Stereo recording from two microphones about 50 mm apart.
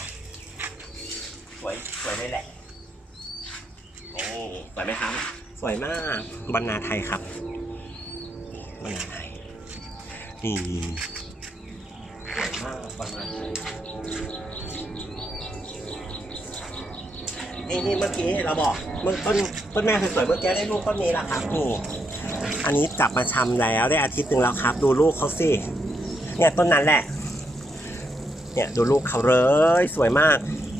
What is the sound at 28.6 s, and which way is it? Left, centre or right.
Speech, left.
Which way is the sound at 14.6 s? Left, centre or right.
Left.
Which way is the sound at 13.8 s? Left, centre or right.
Left.